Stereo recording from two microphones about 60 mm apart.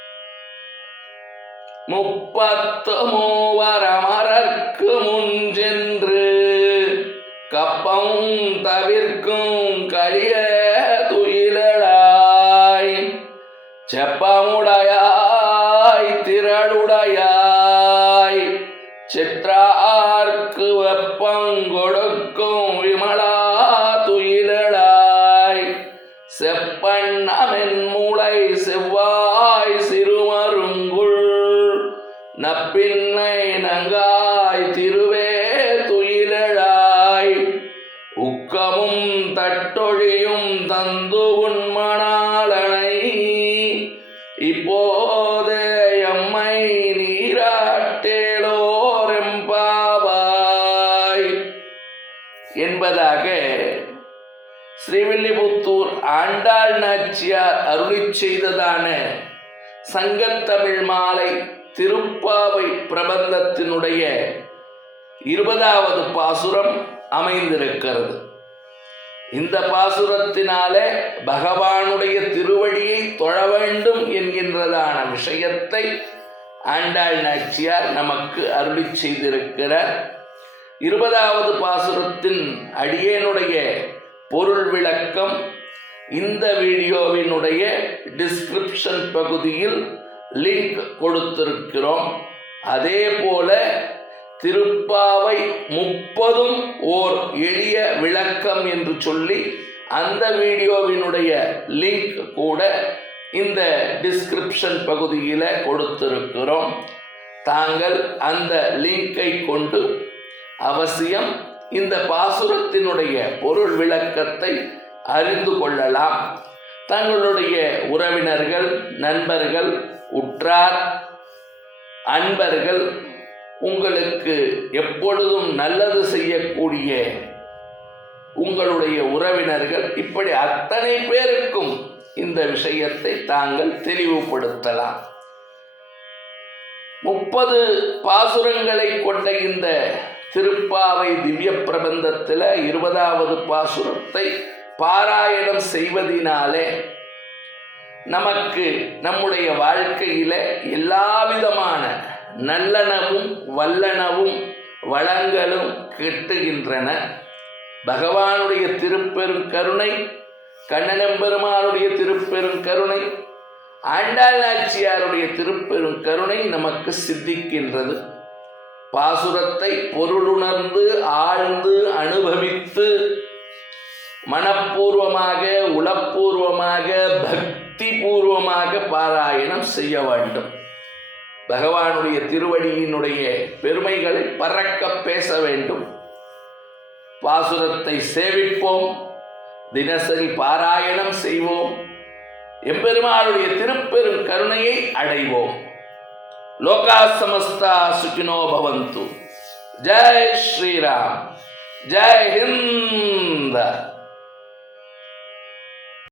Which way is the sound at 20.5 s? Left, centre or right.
Left.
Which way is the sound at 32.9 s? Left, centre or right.
Left.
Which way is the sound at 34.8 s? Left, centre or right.
Left.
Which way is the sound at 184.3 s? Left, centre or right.
Left.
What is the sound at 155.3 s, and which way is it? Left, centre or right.
Speech, left.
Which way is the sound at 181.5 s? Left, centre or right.
Left.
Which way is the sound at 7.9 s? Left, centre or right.
Left.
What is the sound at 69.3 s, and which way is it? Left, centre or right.
A man's voice, left.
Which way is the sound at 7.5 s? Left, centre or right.
Left.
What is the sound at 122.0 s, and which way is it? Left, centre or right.
A man's voice, left.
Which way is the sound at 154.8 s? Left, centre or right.
Left.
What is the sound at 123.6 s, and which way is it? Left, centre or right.
A man's voice, left.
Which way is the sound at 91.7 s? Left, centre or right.
Left.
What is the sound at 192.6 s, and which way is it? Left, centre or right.
A man's voice, left.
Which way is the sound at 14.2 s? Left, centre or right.
Left.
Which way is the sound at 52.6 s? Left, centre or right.
Left.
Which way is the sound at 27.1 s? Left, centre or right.
Left.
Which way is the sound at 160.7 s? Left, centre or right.
Left.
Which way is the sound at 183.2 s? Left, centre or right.
Left.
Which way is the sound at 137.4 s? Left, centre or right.
Left.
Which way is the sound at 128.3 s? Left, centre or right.
Left.